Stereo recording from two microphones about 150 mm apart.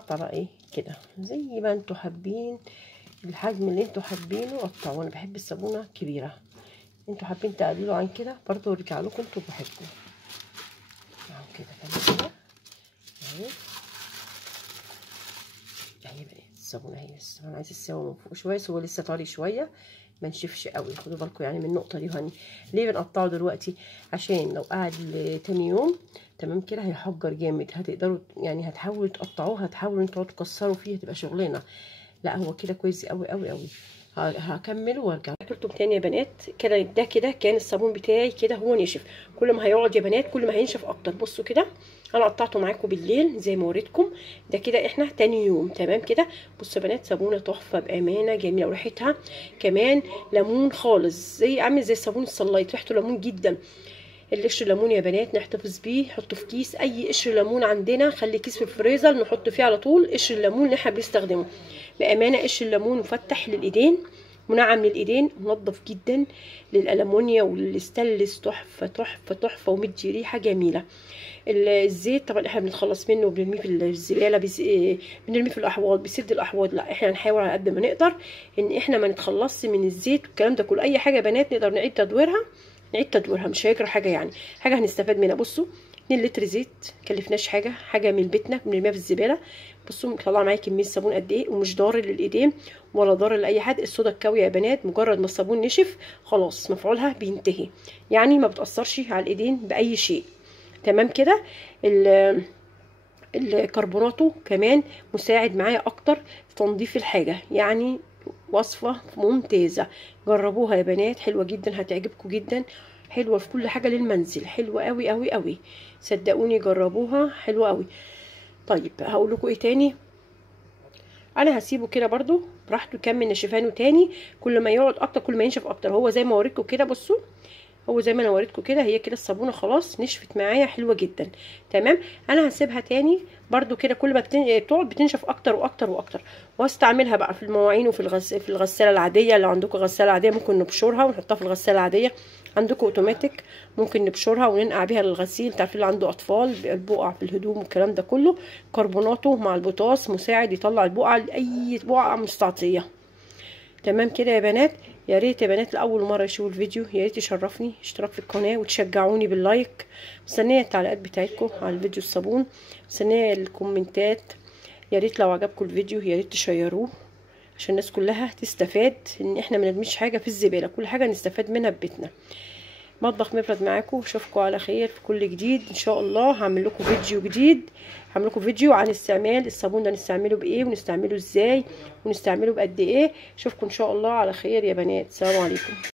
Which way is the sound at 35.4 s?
10° right (ahead or behind).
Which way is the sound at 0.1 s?
5° left (ahead or behind).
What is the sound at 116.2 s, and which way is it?
Speech, 5° right (ahead or behind).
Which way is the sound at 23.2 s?
15° left (ahead or behind).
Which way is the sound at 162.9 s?
10° right (ahead or behind).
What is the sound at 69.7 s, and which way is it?
A woman's voice, centre (ahead or behind).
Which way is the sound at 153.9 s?
10° right (ahead or behind).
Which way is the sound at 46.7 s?
Centre (ahead or behind).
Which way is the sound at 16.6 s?
25° left (ahead or behind).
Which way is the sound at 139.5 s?
10° right (ahead or behind).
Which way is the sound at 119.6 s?
5° right (ahead or behind).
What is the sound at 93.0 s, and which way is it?
Speech, 5° right (ahead or behind).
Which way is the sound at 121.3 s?
Centre (ahead or behind).